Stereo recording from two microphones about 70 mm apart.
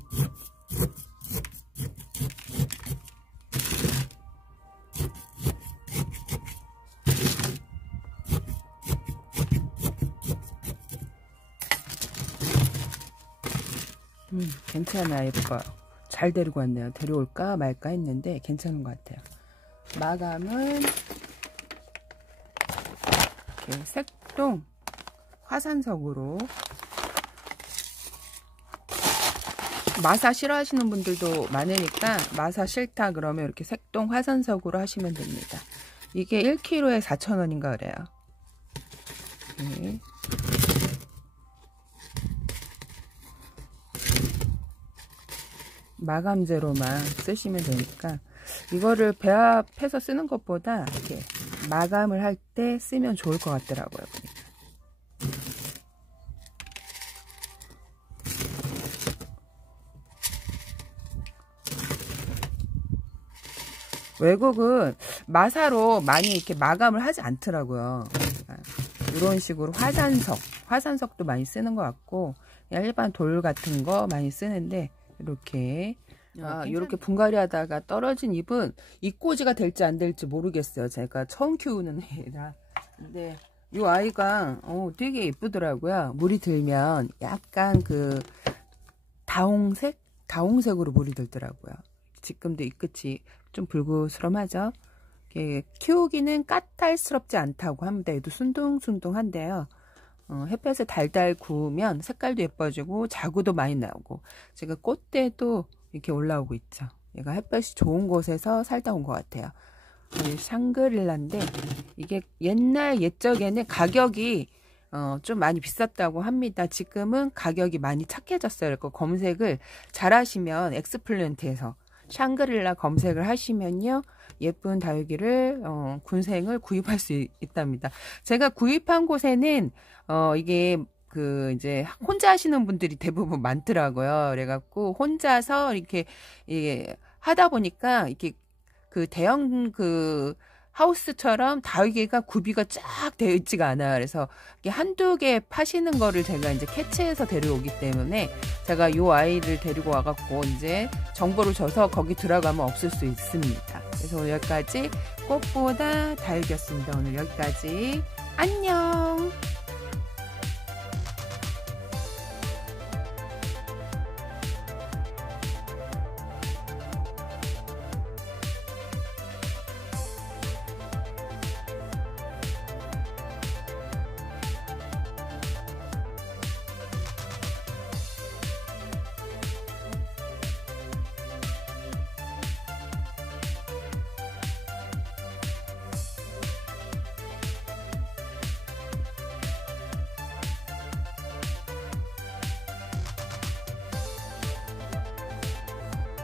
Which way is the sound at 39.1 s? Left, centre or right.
Centre.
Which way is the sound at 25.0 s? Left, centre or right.
Right.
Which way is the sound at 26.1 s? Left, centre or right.
Right.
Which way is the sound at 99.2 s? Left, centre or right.
Left.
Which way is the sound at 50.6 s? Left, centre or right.
Right.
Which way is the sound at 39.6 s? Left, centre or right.
Centre.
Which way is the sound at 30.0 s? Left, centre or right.
Centre.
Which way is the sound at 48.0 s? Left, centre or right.
Right.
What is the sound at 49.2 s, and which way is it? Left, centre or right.
Speech, right.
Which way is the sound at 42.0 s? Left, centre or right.
Centre.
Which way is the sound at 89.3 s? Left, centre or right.
Left.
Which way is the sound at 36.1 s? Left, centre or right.
Centre.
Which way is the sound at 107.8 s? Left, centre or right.
Left.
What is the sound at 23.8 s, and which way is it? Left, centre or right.
Speech, right.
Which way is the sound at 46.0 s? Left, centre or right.
Right.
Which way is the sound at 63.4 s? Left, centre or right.
Centre.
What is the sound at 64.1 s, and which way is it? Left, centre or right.
Speech, right.